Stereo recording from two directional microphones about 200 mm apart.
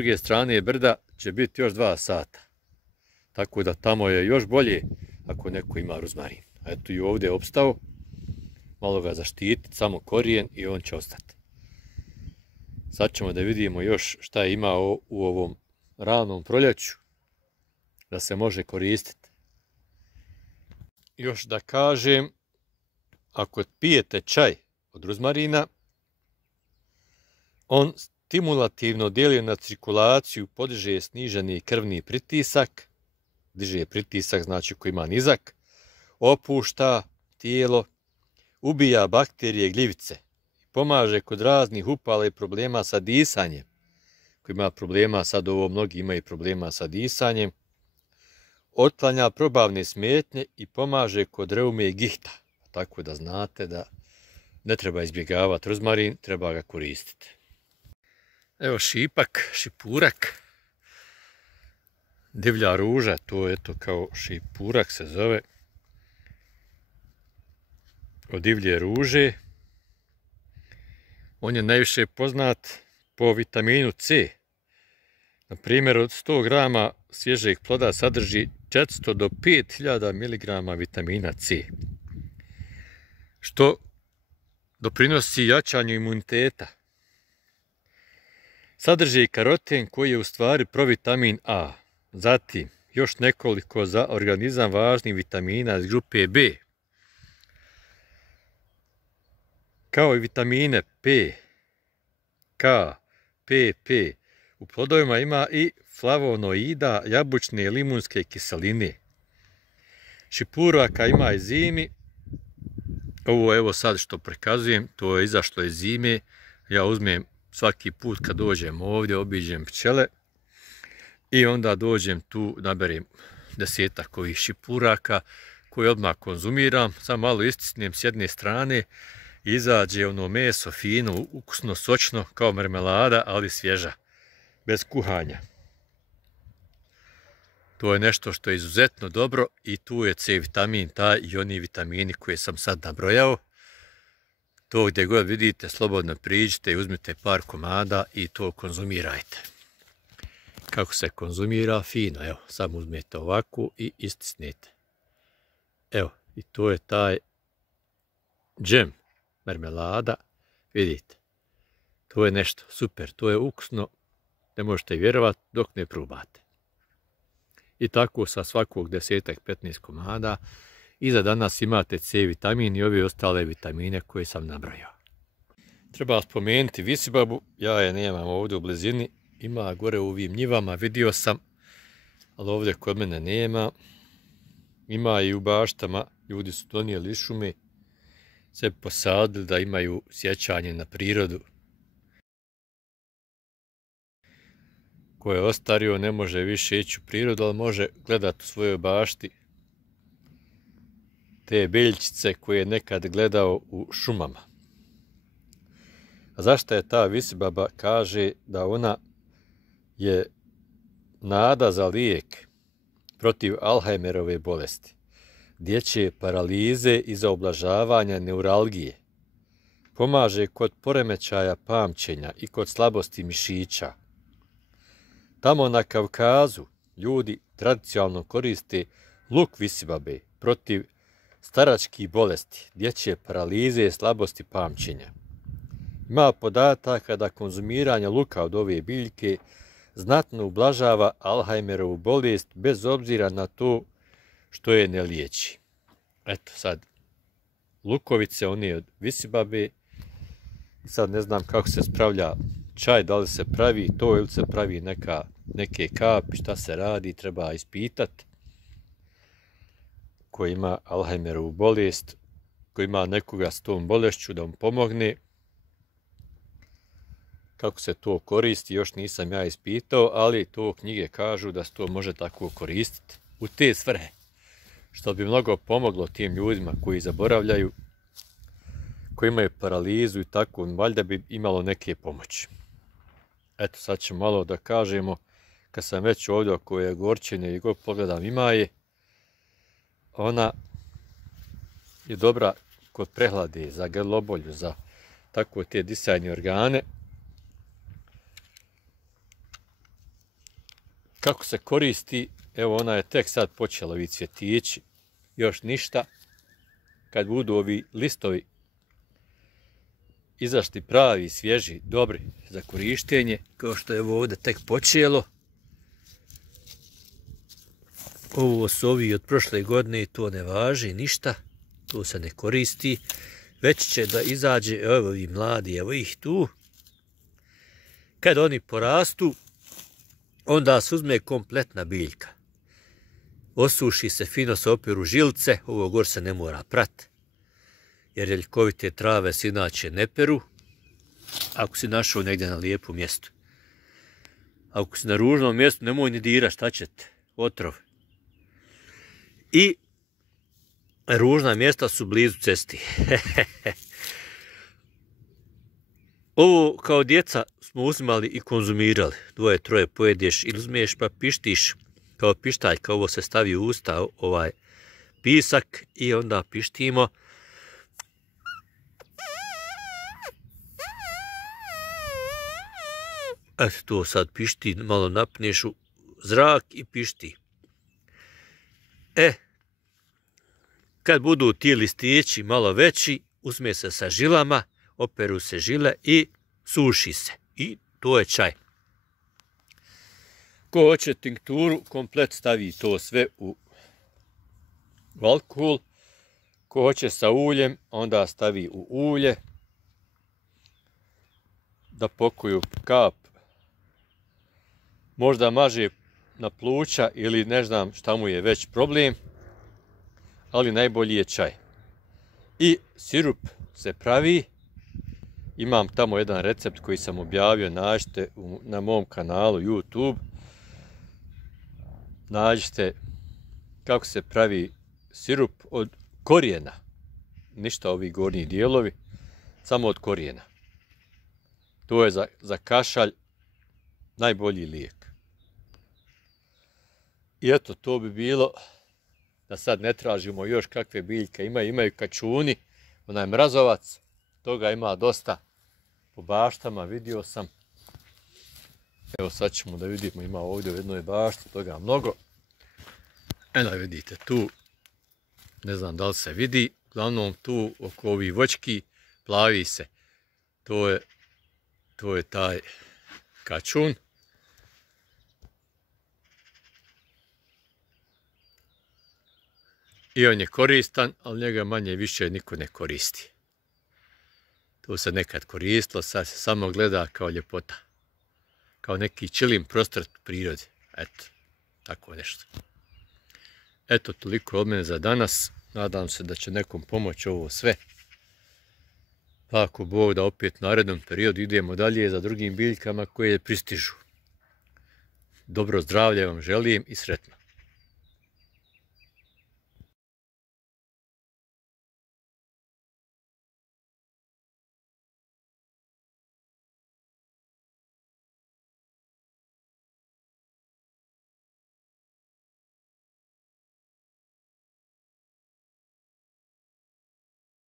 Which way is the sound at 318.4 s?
10° right (ahead or behind).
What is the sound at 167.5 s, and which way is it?
Speech, 5° left (ahead or behind).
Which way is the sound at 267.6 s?
10° right (ahead or behind).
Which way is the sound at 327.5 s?
5° right (ahead or behind).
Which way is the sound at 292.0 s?
10° right (ahead or behind).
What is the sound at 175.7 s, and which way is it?
Speech, 5° right (ahead or behind).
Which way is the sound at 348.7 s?
Centre (ahead or behind).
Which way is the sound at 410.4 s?
5° right (ahead or behind).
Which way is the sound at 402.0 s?
5° right (ahead or behind).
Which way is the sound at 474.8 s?
Centre (ahead or behind).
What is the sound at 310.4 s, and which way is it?
Speech, 5° right (ahead or behind).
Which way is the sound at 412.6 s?
5° right (ahead or behind).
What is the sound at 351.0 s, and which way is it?
Speech, 5° right (ahead or behind).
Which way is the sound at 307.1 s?
10° right (ahead or behind).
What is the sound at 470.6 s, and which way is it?
Speech, 5° right (ahead or behind).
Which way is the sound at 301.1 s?
5° right (ahead or behind).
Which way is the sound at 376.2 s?
5° right (ahead or behind).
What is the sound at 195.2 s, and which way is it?
Speech, 5° right (ahead or behind).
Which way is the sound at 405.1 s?
Centre (ahead or behind).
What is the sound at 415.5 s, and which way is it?
Speech, 5° right (ahead or behind).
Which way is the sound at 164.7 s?
5° left (ahead or behind).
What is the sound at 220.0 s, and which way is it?
Speech, 10° right (ahead or behind).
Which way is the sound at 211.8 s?
10° right (ahead or behind).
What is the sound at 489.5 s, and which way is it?
Speech, centre (ahead or behind).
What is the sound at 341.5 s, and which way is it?
Speech, 5° left (ahead or behind).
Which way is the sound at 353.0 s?
5° right (ahead or behind).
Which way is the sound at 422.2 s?
5° right (ahead or behind).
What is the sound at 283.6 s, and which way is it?
Speech, centre (ahead or behind).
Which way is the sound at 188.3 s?
5° right (ahead or behind).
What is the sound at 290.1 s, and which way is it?
Speech, 5° right (ahead or behind).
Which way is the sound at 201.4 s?
5° right (ahead or behind).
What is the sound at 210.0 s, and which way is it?
A man's voice, 10° right (ahead or behind).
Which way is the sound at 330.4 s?
5° right (ahead or behind).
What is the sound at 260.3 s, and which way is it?
Speech, 5° right (ahead or behind).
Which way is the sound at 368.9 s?
5° right (ahead or behind).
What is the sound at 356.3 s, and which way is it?
Speech, 5° right (ahead or behind).